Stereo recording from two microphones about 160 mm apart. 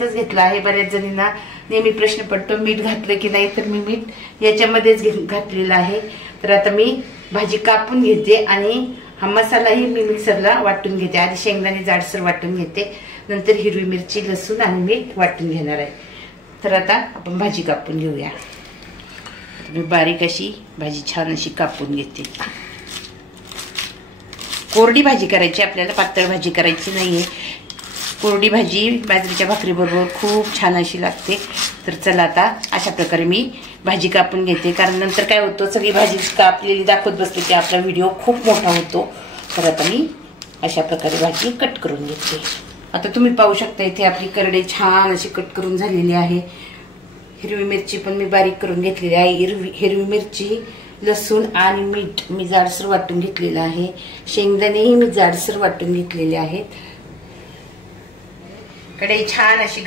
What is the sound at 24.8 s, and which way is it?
A woman's voice, 45° right (ahead or behind).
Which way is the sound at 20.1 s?
45° right (ahead or behind).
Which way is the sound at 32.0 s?
45° right (ahead or behind).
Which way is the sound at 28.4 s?
40° right (ahead or behind).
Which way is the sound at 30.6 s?
40° right (ahead or behind).